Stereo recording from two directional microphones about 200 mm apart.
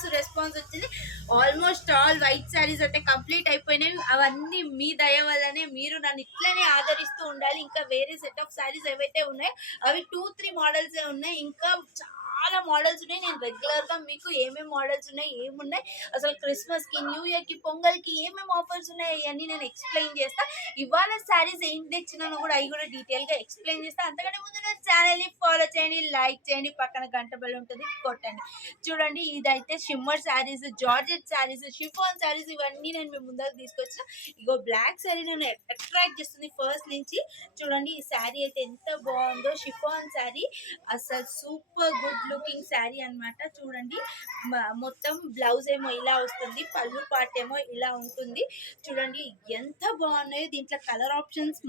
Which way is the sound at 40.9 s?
50° left (ahead or behind).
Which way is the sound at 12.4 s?
30° left (ahead or behind).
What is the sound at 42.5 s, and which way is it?
A woman's voice, 50° left (ahead or behind).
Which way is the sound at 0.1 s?
60° left (ahead or behind).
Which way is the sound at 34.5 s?
35° left (ahead or behind).